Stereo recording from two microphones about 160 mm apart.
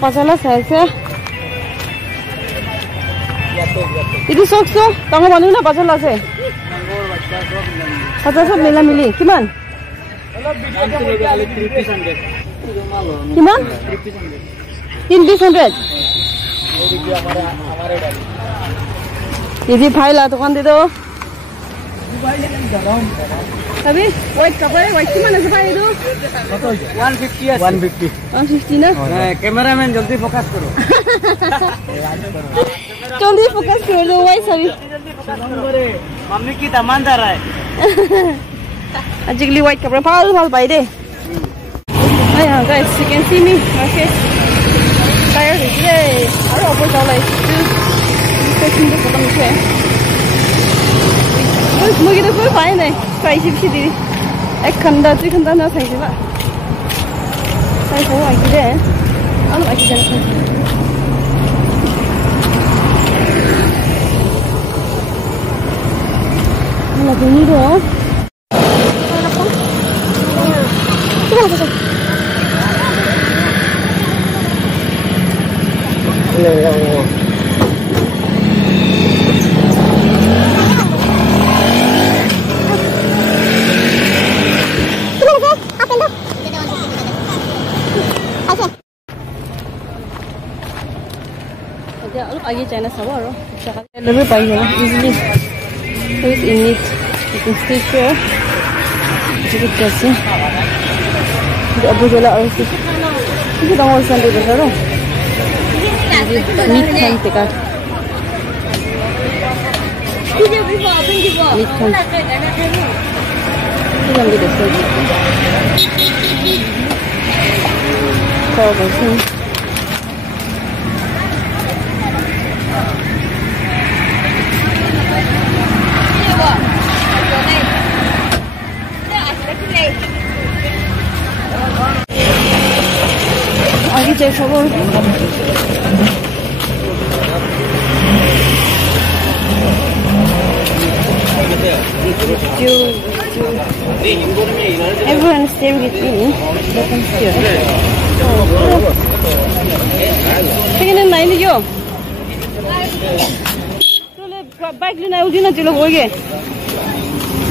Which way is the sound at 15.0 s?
Centre (ahead or behind).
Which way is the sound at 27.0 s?
Centre (ahead or behind).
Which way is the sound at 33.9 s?
50° left (ahead or behind).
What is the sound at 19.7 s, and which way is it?
Speech, 20° right (ahead or behind).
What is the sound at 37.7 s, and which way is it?
Speech, 25° left (ahead or behind).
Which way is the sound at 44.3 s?
70° left (ahead or behind).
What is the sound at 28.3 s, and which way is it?
Speech, 65° right (ahead or behind).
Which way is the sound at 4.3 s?
5° right (ahead or behind).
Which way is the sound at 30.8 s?
60° right (ahead or behind).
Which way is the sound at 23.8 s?
55° right (ahead or behind).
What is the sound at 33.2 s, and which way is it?
Speech, 5° left (ahead or behind).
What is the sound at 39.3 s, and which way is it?
Speech, centre (ahead or behind).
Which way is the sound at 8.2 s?
15° left (ahead or behind).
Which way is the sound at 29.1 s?
5° left (ahead or behind).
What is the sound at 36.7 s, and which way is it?
Speech, centre (ahead or behind).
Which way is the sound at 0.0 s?
Centre (ahead or behind).